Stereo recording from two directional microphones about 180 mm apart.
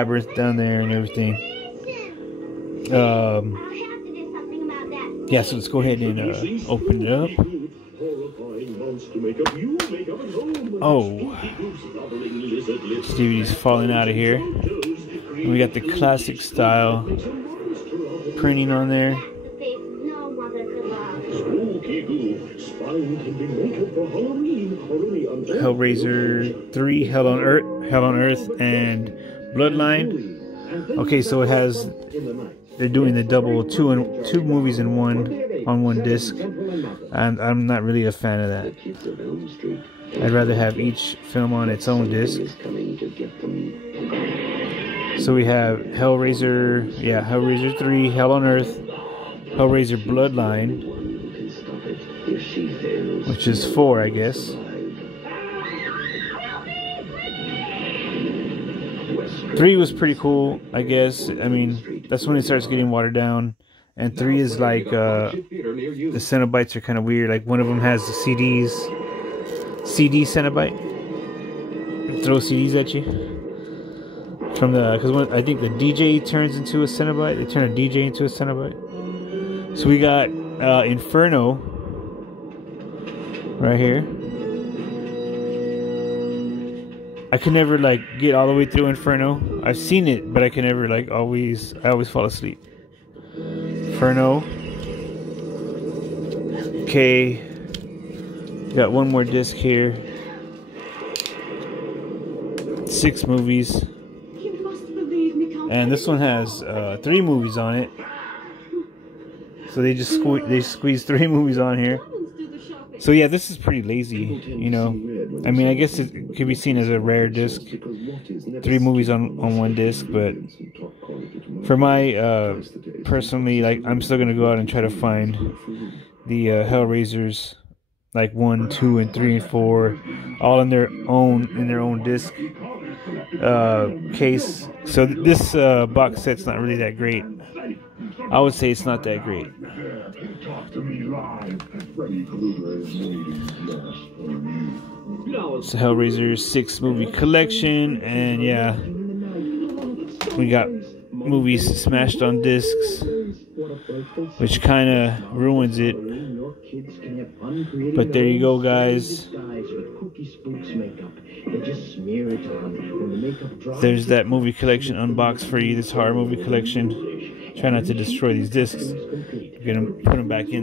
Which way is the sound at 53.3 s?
25° left (ahead or behind).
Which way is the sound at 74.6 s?
30° left (ahead or behind).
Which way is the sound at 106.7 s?
25° left (ahead or behind).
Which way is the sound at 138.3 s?
35° left (ahead or behind).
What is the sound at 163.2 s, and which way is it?
Speech, 45° left (ahead or behind).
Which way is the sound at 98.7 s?
25° left (ahead or behind).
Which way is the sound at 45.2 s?
20° left (ahead or behind).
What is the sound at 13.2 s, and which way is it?
Speech, 35° left (ahead or behind).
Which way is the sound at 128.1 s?
30° left (ahead or behind).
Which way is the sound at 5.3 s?
30° left (ahead or behind).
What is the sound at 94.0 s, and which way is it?
Speech, 15° left (ahead or behind).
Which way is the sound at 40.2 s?
20° left (ahead or behind).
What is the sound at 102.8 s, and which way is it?
Speech, 40° left (ahead or behind).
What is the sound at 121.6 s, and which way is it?
Speech, 35° left (ahead or behind).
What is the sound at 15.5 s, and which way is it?
Speech, 35° left (ahead or behind).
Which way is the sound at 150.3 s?
40° left (ahead or behind).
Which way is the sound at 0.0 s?
20° left (ahead or behind).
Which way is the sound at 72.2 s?
30° left (ahead or behind).